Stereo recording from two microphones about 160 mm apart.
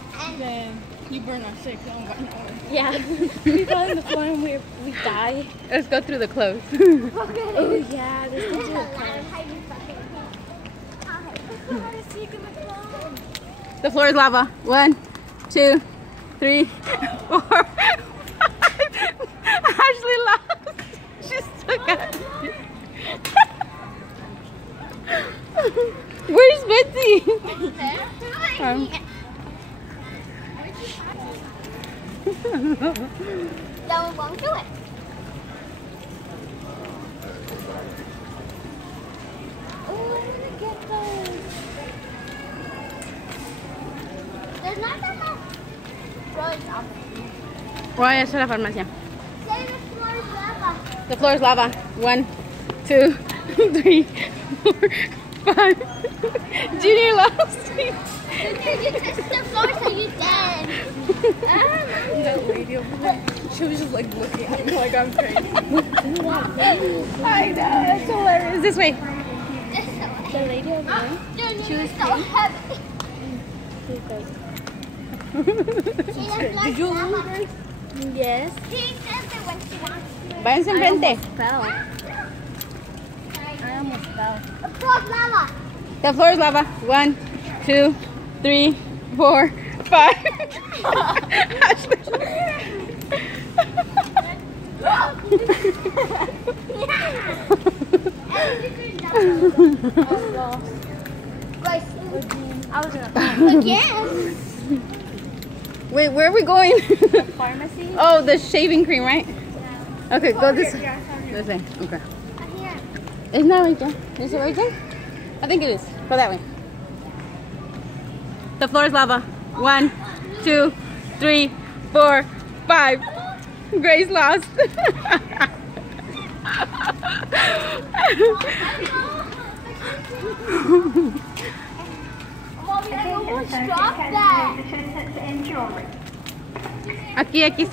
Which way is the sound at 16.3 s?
15° left (ahead or behind).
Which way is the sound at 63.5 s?
75° left (ahead or behind).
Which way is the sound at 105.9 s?
15° left (ahead or behind).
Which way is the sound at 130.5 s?
15° left (ahead or behind).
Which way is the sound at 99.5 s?
30° left (ahead or behind).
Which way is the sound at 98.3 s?
15° left (ahead or behind).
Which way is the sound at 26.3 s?
Centre (ahead or behind).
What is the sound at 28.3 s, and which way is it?
Children playing, 10° left (ahead or behind).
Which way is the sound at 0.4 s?
40° right (ahead or behind).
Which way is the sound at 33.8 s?
25° left (ahead or behind).